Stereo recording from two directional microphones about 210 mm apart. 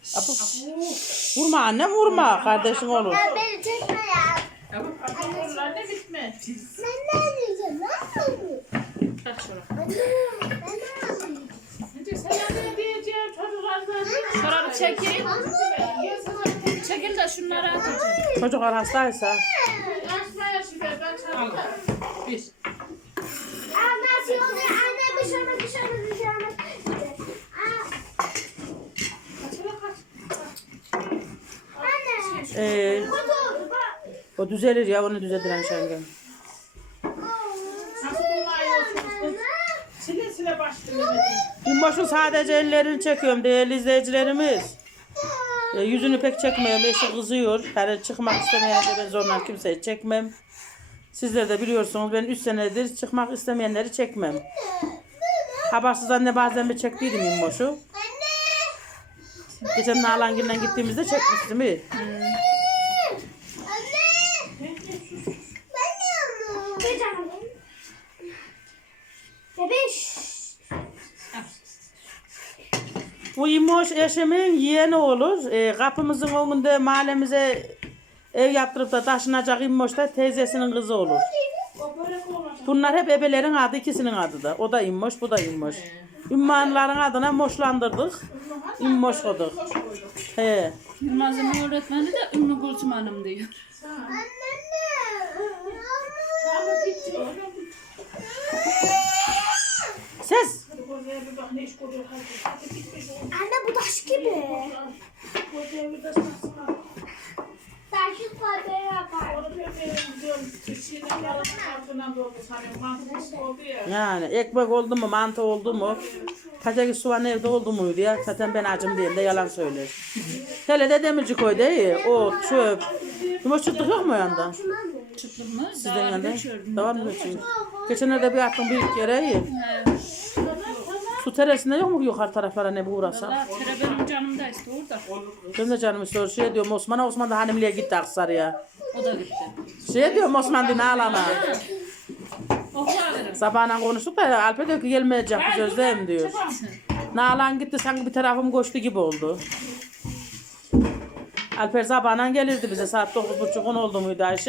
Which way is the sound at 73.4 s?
5° left (ahead or behind).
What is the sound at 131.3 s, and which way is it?
A man's voice, centre (ahead or behind).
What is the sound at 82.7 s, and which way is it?
A woman's voice, 5° left (ahead or behind).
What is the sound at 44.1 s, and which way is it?
Speech, centre (ahead or behind).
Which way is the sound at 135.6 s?
Centre (ahead or behind).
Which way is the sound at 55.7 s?
5° left (ahead or behind).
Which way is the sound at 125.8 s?
60° right (ahead or behind).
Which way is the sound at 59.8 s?
5° left (ahead or behind).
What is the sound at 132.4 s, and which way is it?
Speech, centre (ahead or behind).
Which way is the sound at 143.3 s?
Centre (ahead or behind).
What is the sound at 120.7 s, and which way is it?
A man's voice, centre (ahead or behind).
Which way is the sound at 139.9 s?
Centre (ahead or behind).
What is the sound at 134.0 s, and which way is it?
A woman's voice, 55° right (ahead or behind).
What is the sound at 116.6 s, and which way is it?
A man's voice, centre (ahead or behind).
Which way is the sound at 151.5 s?
5° left (ahead or behind).